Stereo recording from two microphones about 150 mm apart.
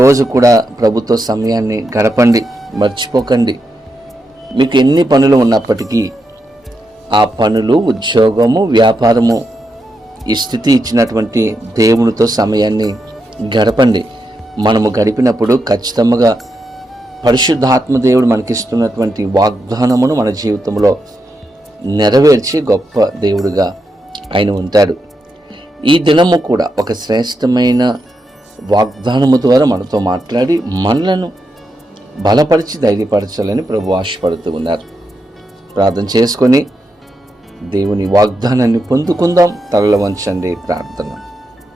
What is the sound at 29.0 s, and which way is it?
Speech, 30° right (ahead or behind).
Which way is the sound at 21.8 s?
25° right (ahead or behind).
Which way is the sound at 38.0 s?
25° right (ahead or behind).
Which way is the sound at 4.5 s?
30° right (ahead or behind).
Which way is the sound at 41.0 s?
Centre (ahead or behind).